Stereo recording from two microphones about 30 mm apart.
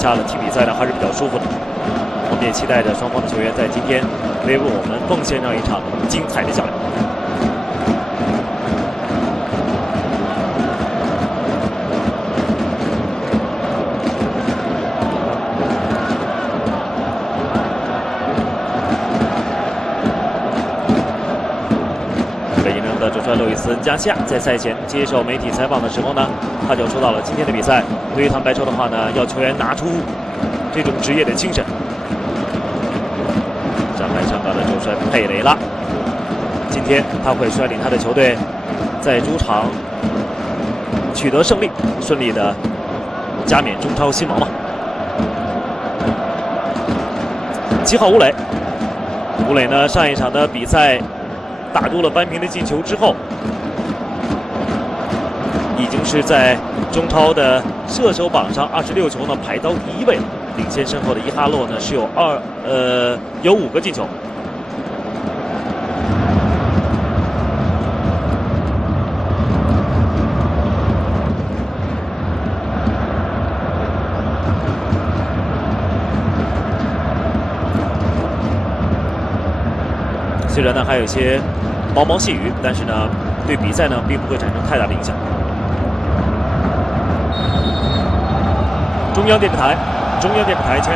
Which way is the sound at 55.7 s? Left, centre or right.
Left.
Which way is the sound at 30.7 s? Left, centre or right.
Left.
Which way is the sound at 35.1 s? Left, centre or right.
Left.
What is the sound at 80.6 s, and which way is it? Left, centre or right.
Speech, left.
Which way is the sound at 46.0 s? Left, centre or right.
Centre.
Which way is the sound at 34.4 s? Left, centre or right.
Centre.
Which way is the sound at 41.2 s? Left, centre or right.
Left.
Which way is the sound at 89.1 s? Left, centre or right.
Left.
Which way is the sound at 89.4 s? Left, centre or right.
Left.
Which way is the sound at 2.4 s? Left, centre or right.
Centre.